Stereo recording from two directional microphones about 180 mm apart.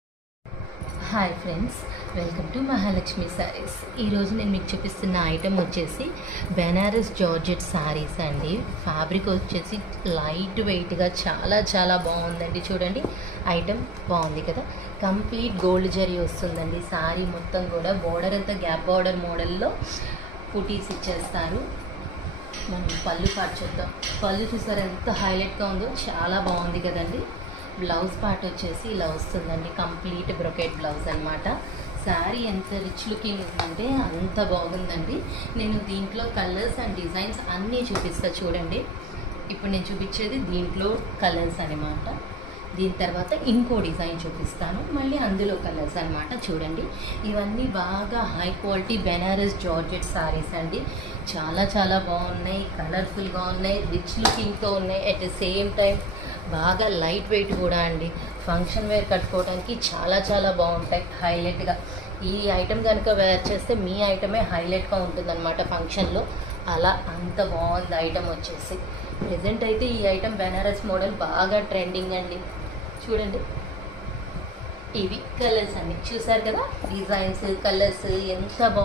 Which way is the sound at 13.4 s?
45° right (ahead or behind).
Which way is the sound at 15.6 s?
35° right (ahead or behind).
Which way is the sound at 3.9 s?
35° right (ahead or behind).